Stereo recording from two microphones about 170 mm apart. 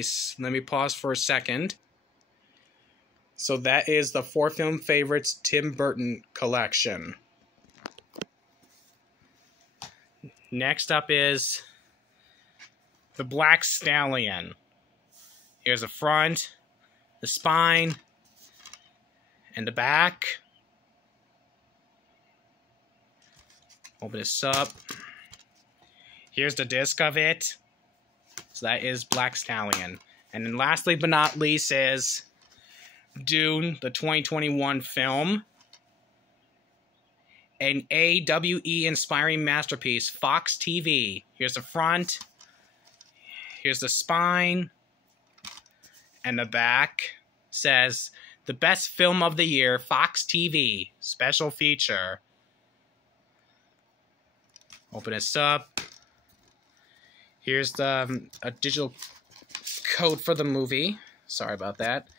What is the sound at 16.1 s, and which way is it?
Speech, 10° right (ahead or behind).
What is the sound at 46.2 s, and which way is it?
Speech, 5° right (ahead or behind).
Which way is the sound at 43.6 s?
10° right (ahead or behind).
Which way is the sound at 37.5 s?
5° right (ahead or behind).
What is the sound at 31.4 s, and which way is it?
Speech, 15° right (ahead or behind).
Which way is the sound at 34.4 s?
5° right (ahead or behind).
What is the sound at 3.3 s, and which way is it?
Speech, 20° right (ahead or behind).